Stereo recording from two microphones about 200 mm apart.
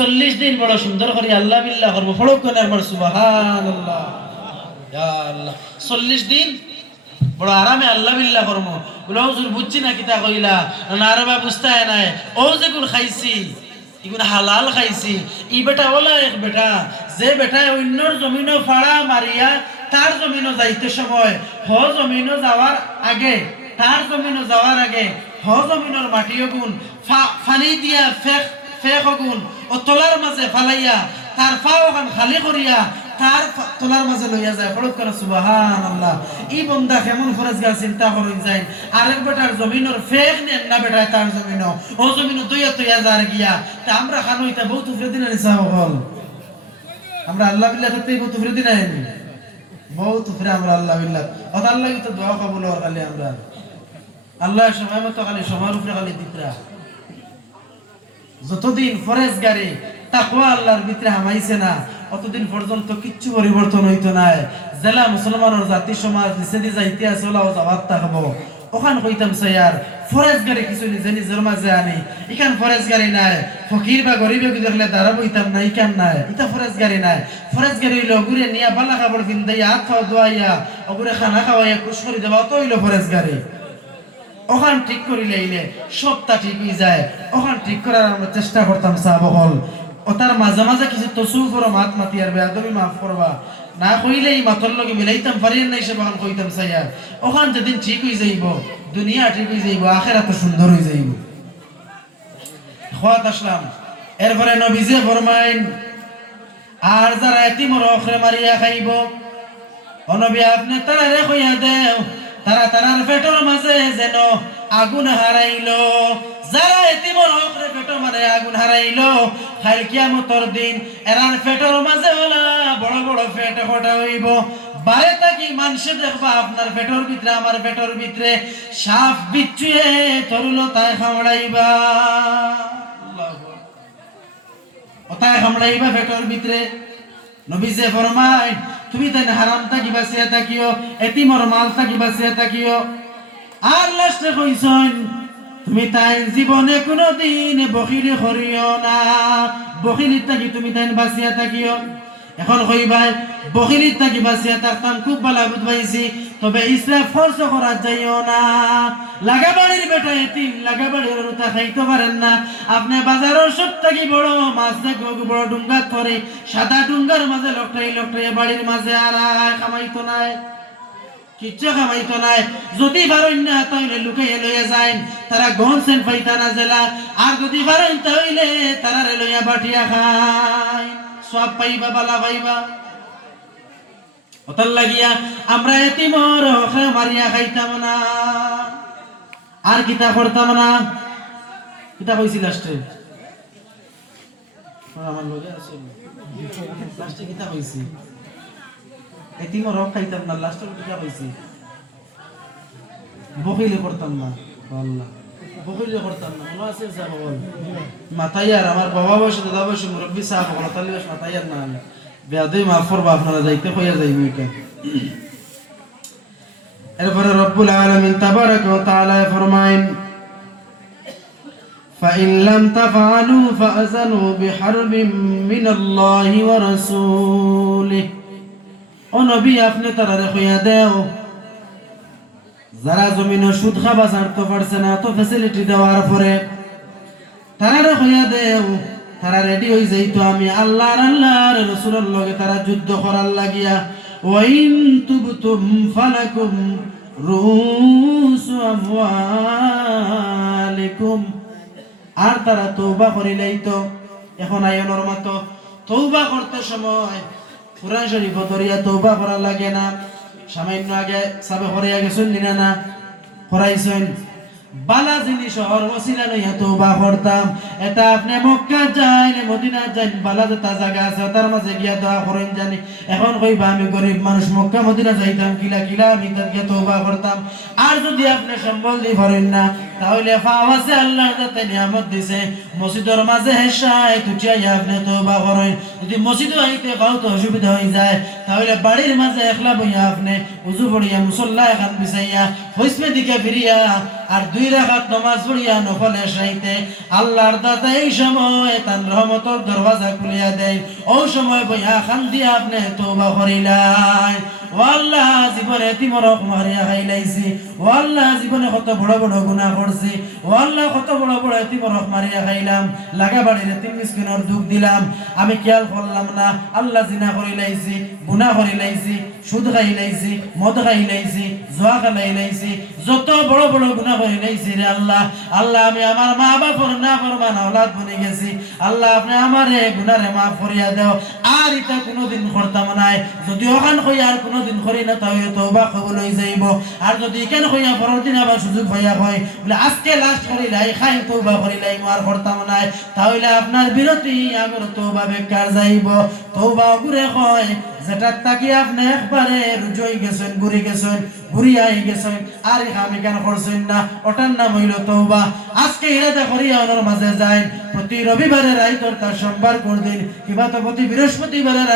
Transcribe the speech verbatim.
চল্লিশ দিন বড় সুন্দর করে আল্লাহ বিল্লাহ করবো ফড়ক করে আমার সুবহানাল্লাহ ইয়া আল্লাহ চল্লিশ দিন বড় আরামে আল্লাহ বিল্লাহ করবো বলে হুজুর বুঝছি না কিতা কইলা না আরে বা বুঝতাই নাই ও যেগুলো খাইছি এগুলো হালাল খাইছি ই বেটা ওলা এক বেটা যে বেটা অন্যর জমিনও ফাড়া মারিয়া তার জমিনও যাইতে সময় হ জমিনও যাওয়ার আগে তার জমিনও যাওয়ার আগে হ জমিনের মাটিও গুণ ফানি দিয়া ফেক ফেক গুণ ও তলার মাঝে ফালাইয়া তার পাও খান খালি করিয়া তার তলার মাঝে লইয়া যায় ফড়ক করে সুবহানাল্লাহ এই বন্দা কেমন ফরজগার চিন্তা করেন যায় আরেক বেটার জমিনের ফেক নেন না বেটা তার জমিনও ও জমিনও দুইয়া তুইয়া যার গিয়া তা আমরা খানো এটা বহুত ফ্রেদিন আনিসা হল আমরা আল্লাহ বিল্লাহ তাতে বহুত ফ্রেদিন আইনি বহুত ফ্রে আমরা আল্লাহ বিল্লাহ ওটা আল্লাহ তো দোয়া কবুল হওয়ার খালি আমরা আল্লাহ সময় মতো খালি সময়ের উপরে খালি দিতরা যতদিন ফরজগারি তাকওয়া আল্লাহর ভিতরে হামাইছে না অতদিন পর্যন্ত কিচ্ছু পরিবর্তন হইতো না জেলা মুসলমানের জাতি সমাজ নিচে দিয়ে যাইতে আছে ওলাও যাওয়ার থাকবো ওখান কইতাম স্যার ফরজগারি কিছু নিজে নিজের মাঝে আনি এখান ফরজগারি নাই ফকির বা গরিবে দেখলে দাঁড়া বইতাম না ইখান নাই এটা ফরজগারি নাই ফরজগারি হইলো ঘুরে নিয়া বালা কাপড় পিন্দাইয়া হাত খাওয়া দোয়াইয়া ওগুরে খানা খাওয়াইয়া খুশ করে দেওয়া তো হইলো ফরজগারি ওখান ঠিক করিলে ইলে সবটা ঠিক হয়ে যায় ওখান ঠিক করার আমরা চেষ্টা করতাম সাহাবগণ ও তার মাঝে মাঝে কিছু তসুফ করো মাত মাতি আর বেয়াদবি মাফ করবা না কইলেই মাতর লগে মিলাইতাম পারিন না সে বাগান কইতাম সাইয়ার ওখান যেদিন ঠিক হয়ে যাইব দুনিয়া ঠিক হয়ে যাইব আখিরাত সুন্দর হয়ে যাইব খাওয়াত আসলাম এরপরে নবীজি ফরমাইন আর যারা এতিমর অখরে মারিয়া খাইব ও নবী আপনি তারা রে কইয়া দেও তারা তারার পেটের মাঝে যেন আগুন হারাইলো যারা এতিমর অখরে পেটের মাঝে আগুন হারাইলো কাল কিয়ামতের দিন এরার পেটের মাঝে ওলা বড় বড় পেট ফটা হইব বারে তাকি মানুষে দেখবা আপনার পেটের ভিতরে আমার পেটের ভিতরে সাপ বিচ্ছুয়ে তরুলতায় খামড়াইবা আল্লাহু ওতায় খামড়াইবা পেটের ভিতরে নবীজি ফরমায় তুমি তাই হারাম থাকি বাঁচিয়া থাকিও এতিমর মাল থাকি বাঁচিয়া থাকিও আর লাস্টে কইছেন তুমি তাই জীবনে কোনোদিন বখিলি করিও না বখিলির থাকি তুমি তাই বাঁচিয়া থাকিও এখন কইবাই বখিলির থাকি বাঁচিয়া থাকতাম খুব ভালো বুঝ পাইছি তবে ইসরাফ খরচ করা যাইও না লাগাবাড়ির বেটা এতিম লাগাবাড়ির রুতা খাইতে পারেন না আপনি বাজারের সব থেকে বড় মাছ দেখো বড় ডুঙ্গা ধরে সাদা ডুঙ্গার মাঝে লকটাই লকটাই বাড়ির মাঝে আর কামাইতো নাই কিচ্ছু কামাইতো নাই যদি পারেন না তাহলে লুকাইয়ে লইয়া যায় তারা গনসেন পাইতা না জেলা আর যদি পারেন তাহলে তারা লইয়া বাটিয়া খায় সব পাইবা বালা পাইবা ওতার লাগিয়া আমরা এতিমর হকরে মারিয়া খাইতাম না আর কিতা করতাম না কিতা কইছি লাস্টে আমার লগে আছে লাস্টে কিতা কইছি এতিমর হক খাইতাম না লাস্টে কিতা কইছি বকিলে করতাম না আল্লাহ বকিলে করতাম না মনে আছে যা বল মাতাইয়ার আমার বাবা বয়স দাদা বয়স মুরব্বি সাহেব বল তাহলে মাতাইয়ার না বেয়াদই মাফ করবা আপনারা যাইতে কইয়া যাইবো কেন এরপরে রব্বুল আলামিন তাবারাকা ওয়া তাআলা ফরমায়েন فإن لم تفعلوا فأذنوا بحرب من الله ورسوله ও নবী আপনি তারারে কইয়া দাও যারা জমিনে সুদ খাবা ছাড়তে পারছে না তো ফ্যাসিলিটি দেওয়ার পরে তারারে কইয়া দাও তারা রেডি হই যাইতো আমি আল্লাহর আল্লাহর রাসূলের লগে তারা যুদ্ধ করার লাগিয়া ওয়াইন তুবতুম ফালাকুম রুসু আমওয়ালিকুম আর তারা তওবা করিলেই তো এখন আয়নের মতো তওবা করতে সময় কুরআন শরীফ ধরিয়া তওবা করা লাগে না সামান্য আগে সাবে করিয়া গেছেন না না করাইছেন বালা জিনিস হর ওসিলা লইয়া তওবা করতাম এটা আপনি মক্কা যাইন মদিনা যাইন বালা যে জায়গা আছে তার মাঝে গিয়া দোয়া করেন জানি এখন কইবা আমি গরিব মানুষ মক্কা মদিনা যাইতাম কিলা কিলা আমি তার গিয়া তওবা করতাম আর যদি আপনি সম্বল দি করেন না তাহলে ফাওয়াসে আল্লাহ যাতে নিয়ামত দিছে মসজিদের মাঝে হেসায় তুচিয়া আপনি তওবা করেন যদি মসজিদে আইতে বহুত অসুবিধা হই যায় তাহলে বাড়ির মাঝে একলা বইয়া আপনি ওযু পড়িয়া মুসল্লা এখন বিছাইয়া হইসবে দিকে ফিরিয়া আর দুই রাকাত নামাজ পড়িয়া নফলে সাইতে আল্লাহর দাতা এই সময় তার রহমতের দরওয়াজা খুলিয়া দেয় ওই সময় বইয়া খান দিয়া আপনি তওবা করিলাই ও আল্লাহ জীবনে তিমরক মারিয়া খাইলাইছি ও আল্লাহ জীবনে কত বড় বড় গুনাহ করছি ও আল্লাহ কত বড় বড় তিমরক মারিয়া খাইলাম লাগা বাড়ির তিন মিসকিনের দুঃখ দিলাম আমি খেয়াল করলাম না আল্লাহ জিনা করিলাইছি গুনাহ করিলাইছি সুদ খাইলাইছি মদ খাইলাইছি জুয়া খাইলাইছি যত বড় বড় গুনাহ করিলাইছি রে আল্লাহ আল্লাহ আমি আমার মা বাবার না ফরমান औलाद বনে গেছি আল্লাহ আপনি আমারে গুনাহে maaf করিয়া দাও আর এটা কোনোদিন করতাম না যদি ওখান কই আর কোনোদিন করি না তাহলে তওবা কবুল হই যাইব আর যদি কেন কইয়া পরদিন আবার সুযোগ হইয়া হয় বলে আজকে লাস্ট করি লাই খাই তওবা করি লাই আর করতাম না তাহলে আপনার বিরতি আগর তওবা বেকার যাইব তওবা গুরে হয় যেটা তাকি আপনি একবারে রুজই গেছেন ঘুরে গেছেন ঘুরিয়াই গেছেন আর আমি কেন করছেন না ওটার নাম হইল তওবা আজকে ইরাদা করিয়া ওনার মাঝে যাই প্রতি রবিবারে রাইতর তার সোমবার কোন দিন কিবা তো প্রতি বৃহস্পতিবারে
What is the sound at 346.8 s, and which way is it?
Speech, 45° right (ahead or behind).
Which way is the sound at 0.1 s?
40° right (ahead or behind).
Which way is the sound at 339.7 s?
45° right (ahead or behind).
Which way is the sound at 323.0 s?
40° right (ahead or behind).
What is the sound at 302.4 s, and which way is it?
Speech, 40° right (ahead or behind).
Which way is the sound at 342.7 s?
45° right (ahead or behind).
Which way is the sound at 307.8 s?
45° right (ahead or behind).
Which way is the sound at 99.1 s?
45° right (ahead or behind).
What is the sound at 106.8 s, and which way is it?
A man's voice, 45° right (ahead or behind).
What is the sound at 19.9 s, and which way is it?
A man's voice, 40° right (ahead or behind).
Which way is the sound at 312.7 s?
45° right (ahead or behind).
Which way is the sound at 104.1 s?
45° right (ahead or behind).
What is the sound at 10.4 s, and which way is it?
A man's voice, 5° right (ahead or behind).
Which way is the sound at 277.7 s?
45° right (ahead or behind).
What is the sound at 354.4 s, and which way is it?
Speech, 45° right (ahead or behind).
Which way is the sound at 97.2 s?
45° right (ahead or behind).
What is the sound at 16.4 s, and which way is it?
A man's voice, 40° right (ahead or behind).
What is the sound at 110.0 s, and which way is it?
A man's voice, 45° right (ahead or behind).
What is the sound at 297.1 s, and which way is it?
Speech, 45° right (ahead or behind).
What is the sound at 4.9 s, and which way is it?
A man's voice, 25° right (ahead or behind).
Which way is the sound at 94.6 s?
45° right (ahead or behind).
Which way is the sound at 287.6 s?
45° right (ahead or behind).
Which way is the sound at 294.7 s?
45° right (ahead or behind).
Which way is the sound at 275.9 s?
40° right (ahead or behind).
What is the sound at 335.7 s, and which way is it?
Music, 45° right (ahead or behind).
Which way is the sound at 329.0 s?
45° right (ahead or behind).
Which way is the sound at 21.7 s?
35° right (ahead or behind).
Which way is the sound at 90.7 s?
45° right (ahead or behind).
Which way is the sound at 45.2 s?
45° right (ahead or behind).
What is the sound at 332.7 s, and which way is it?
Music, 45° right (ahead or behind).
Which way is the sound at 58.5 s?
45° right (ahead or behind).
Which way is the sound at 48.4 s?
45° right (ahead or behind).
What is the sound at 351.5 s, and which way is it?
Speech, 45° right (ahead or behind).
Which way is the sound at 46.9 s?
45° left (ahead or behind).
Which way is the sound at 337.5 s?
45° right (ahead or behind).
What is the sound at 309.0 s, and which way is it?
Speech, 40° right (ahead or behind).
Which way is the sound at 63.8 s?
50° right (ahead or behind).